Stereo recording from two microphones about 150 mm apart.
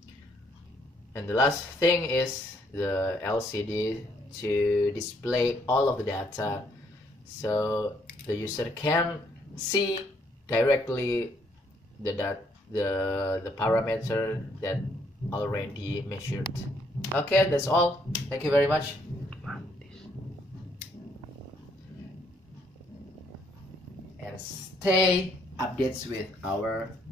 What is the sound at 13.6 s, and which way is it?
Speech, 20° left (ahead or behind).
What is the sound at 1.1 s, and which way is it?
Speech, 20° left (ahead or behind).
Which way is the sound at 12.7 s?
20° left (ahead or behind).